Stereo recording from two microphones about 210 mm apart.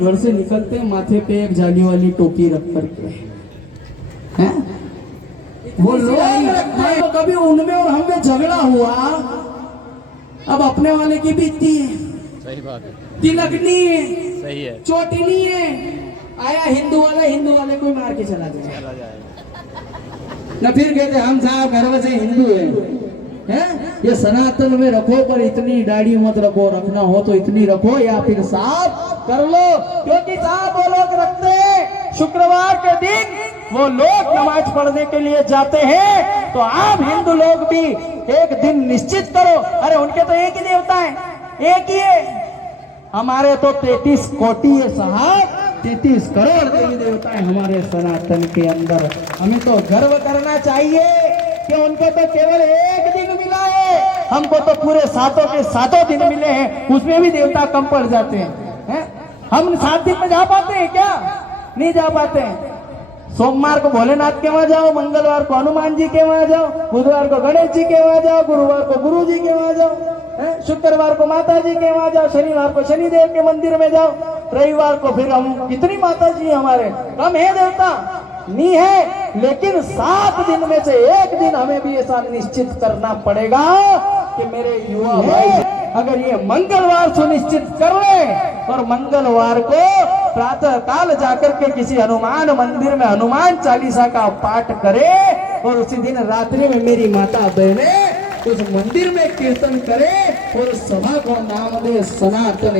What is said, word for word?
घर से निकलते माथे पे एक जाली वाली टोपी रख करके हैं वो लोग कभी उनमें और हम में झगड़ा हुआ, अब अपने वाले की बीतती है। सही बात है, तिलकनी है, सही है, चोटनी है, आया हिंदू वाला हिंदू वाले को मार के चला जाए चला जाए न फिर कहते हम साहब गर्व से हिंदू है हैं? ये सनातन में रखो पर इतनी दाढ़ी मत रखो, रखना हो तो इतनी रखो या फिर साफ कर लो, क्योंकि साहब वो लोग रखते हैं। शुक्रवार के दिन वो लोग नमाज पढ़ने के लिए जाते हैं, तो आप हिंदू लोग भी एक दिन निश्चित करो। अरे उनके तो एक ही देवता है, एक ही है, हमारे तो तैतीस कोटि है साहब, तैतीस करोड़ देवी देवता है हमारे सनातन के अंदर। हमें तो गर्व करना चाहिए कि उनको तो केवल एक दिन मिला है, हमको तो पूरे सातों के सातों दिन मिले हैं, उसमें भी देवता कम पड़ जाते हैं, हैं? हम सात दिन में जा पाते हैं क्या? नहीं जा पाते हैं। सोमवार को भोलेनाथ के वहां जाओ, मंगलवार को हनुमान जी के वहां जाओ, बुधवार को गणेश जी के वहां जाओ, गुरुवार को गुरु जी के वहां जाओ, शुक्रवार को माता जी के वहां जाओ, शनिवार को शनिदेव के मंदिर में जाओ, रविवार को फिर हम कितनी माता जी हमारे कम है देवता नहीं है, लेकिन सात दिन में से एक दिन हमें भी ऐसा निश्चित करना पड़ेगा कि मेरे युवा भाई अगर ये मंगलवार सुनिश्चित कर ले और मंगलवार को प्रातः काल जाकर के किसी हनुमान मंदिर में हनुमान चालीसा का पाठ करे और उसी दिन रात्रि में मेरी माता बहने उस मंदिर में कीर्तन करे और सभा को नाम दे सनातन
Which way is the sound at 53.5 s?
10° left (ahead or behind).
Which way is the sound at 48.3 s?
35° left (ahead or behind).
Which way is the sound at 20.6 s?
50° right (ahead or behind).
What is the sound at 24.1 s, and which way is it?
A man's voice, 50° right (ahead or behind).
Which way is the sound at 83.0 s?
10° right (ahead or behind).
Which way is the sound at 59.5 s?
5° left (ahead or behind).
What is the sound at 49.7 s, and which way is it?
Speech, 30° left (ahead or behind).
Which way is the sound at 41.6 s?
10° left (ahead or behind).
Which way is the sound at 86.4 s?
5° left (ahead or behind).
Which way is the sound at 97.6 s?
50° left (ahead or behind).